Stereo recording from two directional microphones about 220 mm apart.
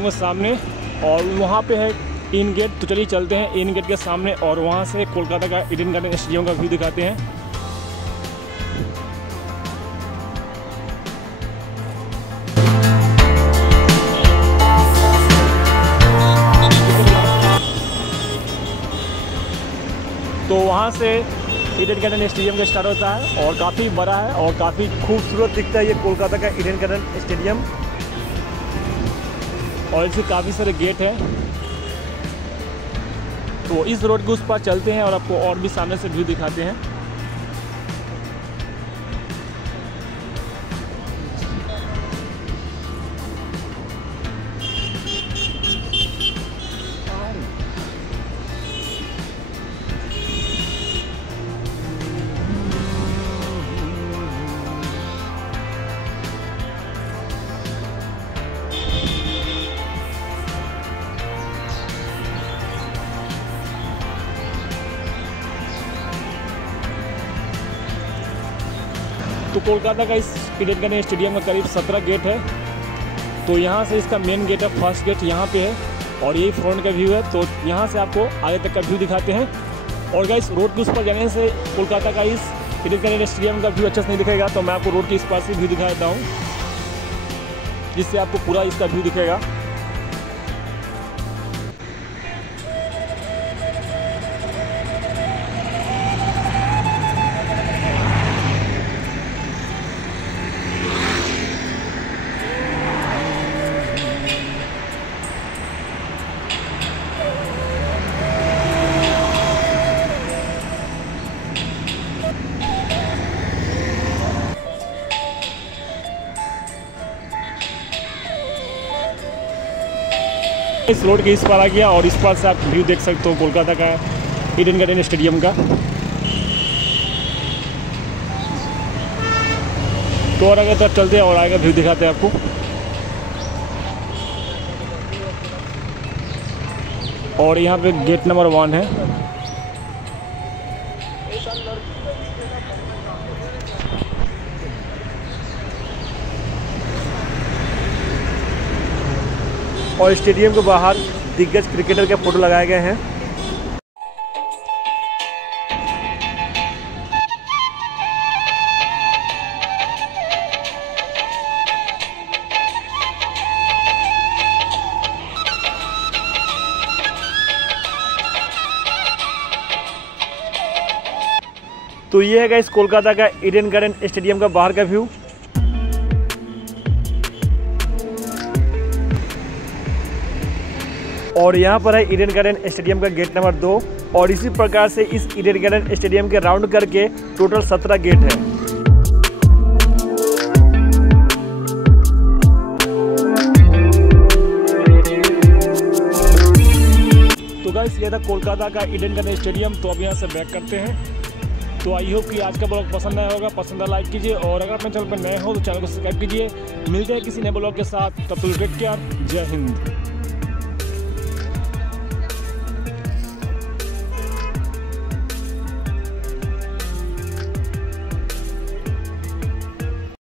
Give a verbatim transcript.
वो सामने, और वहाँ पे है इन गेट। तो चलिए चलते हैं इन गेट के सामने और वहाँ से कोलकाता का ईडन गार्डन स्टेडियम का व्यू दिखाते हैं। तो वहाँ से ईडन गार्डन स्टेडियम का स्टार्ट होता है और काफ़ी बड़ा है और काफ़ी खूबसूरत दिखता है ये कोलकाता का ईडन गार्डन स्टेडियम। और इसके काफ़ी सारे गेट हैं। तो इस रोड के उस पार चलते हैं और आपको और भी सामने से व्यू दिखाते हैं। तो कोलकाता का इस ईडन गार्डन स्टेडियम में करीब सत्रह गेट है। तो यहाँ से इसका मेन गेट है, फर्स्ट गेट यहाँ पे है और यही फ्रंट का व्यू है। तो यहाँ से आपको आगे तक का व्यू दिखाते हैं। और गाइस रोड के उस पर जाने से कोलकाता का इस ईडन गार्डन स्टेडियम का व्यू अच्छे से नहीं दिखेगा, तो मैं आपको रोड के इस पास से व्यू दिखा देता हूँ, जिससे आपको पूरा इसका व्यू दिखेगा। इस रोड के इस पार आ गया और इस पार से आप व्यू देख सकते हो कोलकाता का ईडन गार्डन स्टेडियम का। तो और आगे तक चलते हैं और आगे व्यू दिखाते हैं आपको। और यहाँ पे गेट नंबर वन है। और स्टेडियम के बाहर दिग्गज क्रिकेटर के फोटो लगाए गए हैं। तो ये है गाइस कोलकाता का ईडन गार्डन स्टेडियम का बाहर का व्यू। और यहाँ पर है ईडन गार्डन स्टेडियम का गेट नंबर दो। और इसी प्रकार से इस ईडन गार्डन स्टेडियम के राउंड करके टोटल सत्रह गेट है। तो गाइस ये था कोलकाता का ईडन गार्डन स्टेडियम। तो अब यहाँ से बैक करते हैं। तो आई होप कि आज का ब्लॉग पसंद आया होगा। पसंद आया लाइक कीजिए और अगर अपने चैनल पर नए हो तो चैनल को सब्सक्राइब कीजिए। मिलते हैं किसी नए ब्लॉग के साथ, तब तक टेक केयर, जय हिंद।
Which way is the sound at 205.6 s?
30° right (ahead or behind).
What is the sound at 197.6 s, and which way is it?
Music, 20° right (ahead or behind).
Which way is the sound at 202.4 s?
30° right (ahead or behind).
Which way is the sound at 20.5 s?
5° right (ahead or behind).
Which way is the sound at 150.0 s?
10° right (ahead or behind).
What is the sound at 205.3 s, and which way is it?
Music, 30° right (ahead or behind).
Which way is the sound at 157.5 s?
40° right (ahead or behind).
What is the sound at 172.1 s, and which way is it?
Speech, 5° right (ahead or behind).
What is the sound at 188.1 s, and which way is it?
Music, centre (ahead or behind).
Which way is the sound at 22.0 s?
15° right (ahead or behind).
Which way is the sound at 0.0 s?
30° right (ahead or behind).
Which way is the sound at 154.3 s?
40° right (ahead or behind).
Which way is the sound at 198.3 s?
15° right (ahead or behind).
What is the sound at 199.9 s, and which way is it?
Speech, 30° right (ahead or behind).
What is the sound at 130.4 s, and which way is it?
Speech, 30° right (ahead or behind).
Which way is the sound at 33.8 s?
25° right (ahead or behind).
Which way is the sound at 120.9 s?
35° right (ahead or behind).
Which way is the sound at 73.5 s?
25° right (ahead or behind).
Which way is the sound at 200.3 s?
30° right (ahead or behind).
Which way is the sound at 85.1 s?
30° right (ahead or behind).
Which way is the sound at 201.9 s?
30° right (ahead or behind).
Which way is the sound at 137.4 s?
30° right (ahead or behind).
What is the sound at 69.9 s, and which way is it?
Speech, 30° right (ahead or behind).